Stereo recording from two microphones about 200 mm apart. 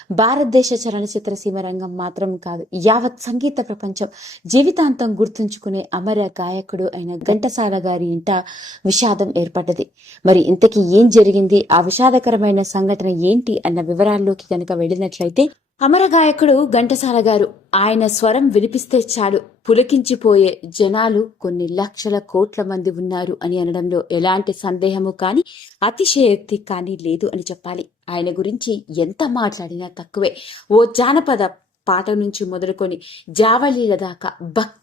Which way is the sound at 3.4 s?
15° right (ahead or behind).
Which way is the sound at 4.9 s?
35° right (ahead or behind).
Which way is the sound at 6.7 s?
30° right (ahead or behind).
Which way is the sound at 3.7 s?
35° right (ahead or behind).